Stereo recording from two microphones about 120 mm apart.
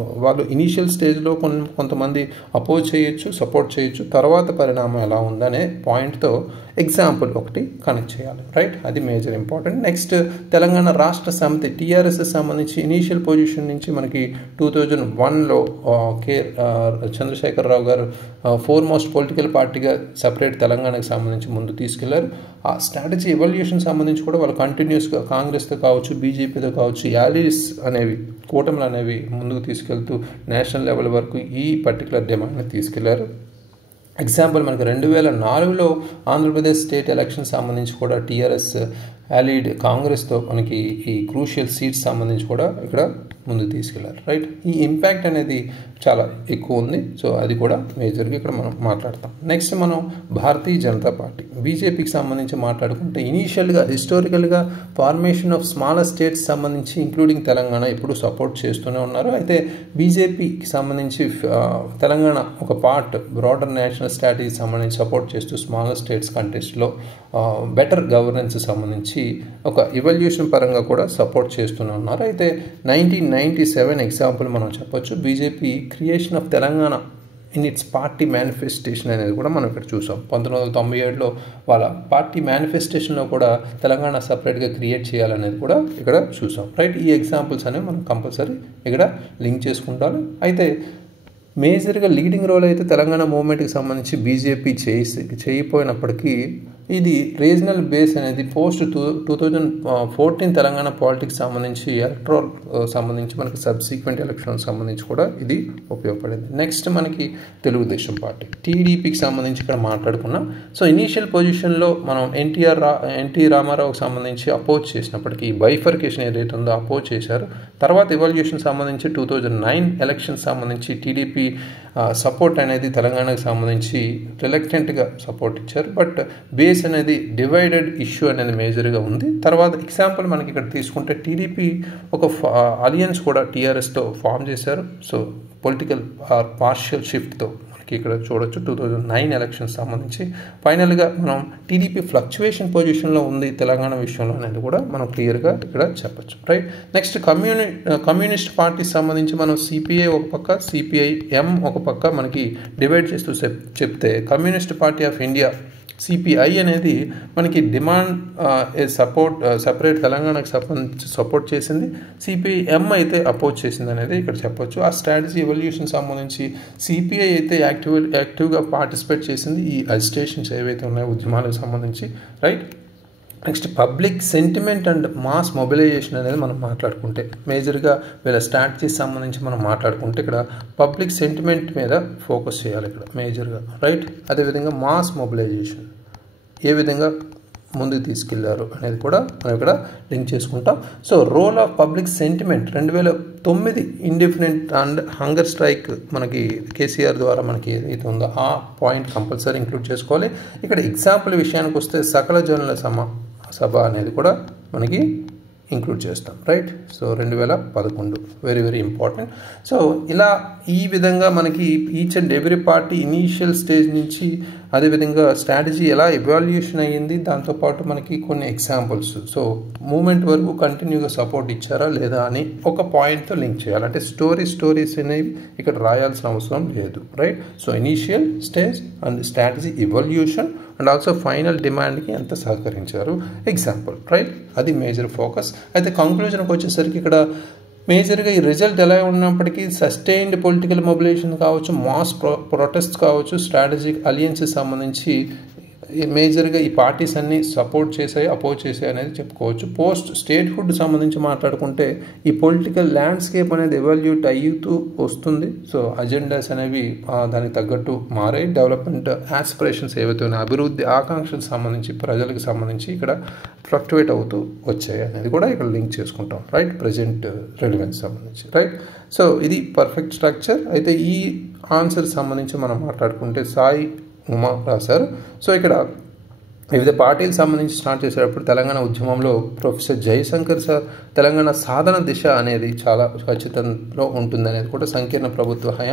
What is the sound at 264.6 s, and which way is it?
Speech, 35° right (ahead or behind).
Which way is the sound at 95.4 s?
30° right (ahead or behind).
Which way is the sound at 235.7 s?
45° right (ahead or behind).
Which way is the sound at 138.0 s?
35° right (ahead or behind).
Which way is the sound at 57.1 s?
45° right (ahead or behind).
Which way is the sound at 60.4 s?
30° right (ahead or behind).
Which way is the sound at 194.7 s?
30° right (ahead or behind).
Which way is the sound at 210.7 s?
40° right (ahead or behind).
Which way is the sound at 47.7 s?
45° right (ahead or behind).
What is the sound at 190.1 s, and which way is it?
A man's voice, 45° right (ahead or behind).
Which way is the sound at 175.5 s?
35° right (ahead or behind).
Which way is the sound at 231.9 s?
35° right (ahead or behind).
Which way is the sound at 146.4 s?
45° right (ahead or behind).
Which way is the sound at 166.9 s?
50° right (ahead or behind).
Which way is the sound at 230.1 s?
40° right (ahead or behind).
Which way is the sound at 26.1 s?
60° right (ahead or behind).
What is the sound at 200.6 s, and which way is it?
A man's voice, 30° right (ahead or behind).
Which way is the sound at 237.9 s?
45° right (ahead or behind).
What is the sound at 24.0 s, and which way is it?
Speech, 45° right (ahead or behind).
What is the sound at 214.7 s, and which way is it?
Speech, 35° right (ahead or behind).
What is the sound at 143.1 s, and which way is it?
Speech, 55° right (ahead or behind).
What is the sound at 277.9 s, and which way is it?
Speech, 30° right (ahead or behind).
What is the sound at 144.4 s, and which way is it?
Speech, 35° right (ahead or behind).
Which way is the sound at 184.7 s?
35° right (ahead or behind).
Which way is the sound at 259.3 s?
25° right (ahead or behind).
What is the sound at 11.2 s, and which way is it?
A woman's voice, 50° right (ahead or behind).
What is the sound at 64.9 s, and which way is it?
A man's voice, 50° right (ahead or behind).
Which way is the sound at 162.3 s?
50° right (ahead or behind).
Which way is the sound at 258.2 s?
45° right (ahead or behind).